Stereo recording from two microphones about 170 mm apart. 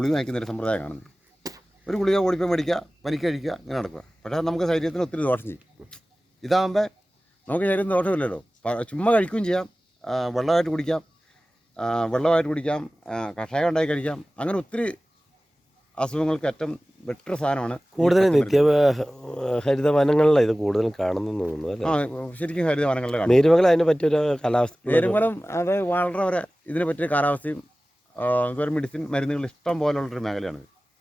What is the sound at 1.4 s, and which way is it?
Chop, 20° right (ahead or behind).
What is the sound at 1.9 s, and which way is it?
Speech, 5° left (ahead or behind).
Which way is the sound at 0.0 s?
Centre (ahead or behind).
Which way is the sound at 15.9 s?
5° left (ahead or behind).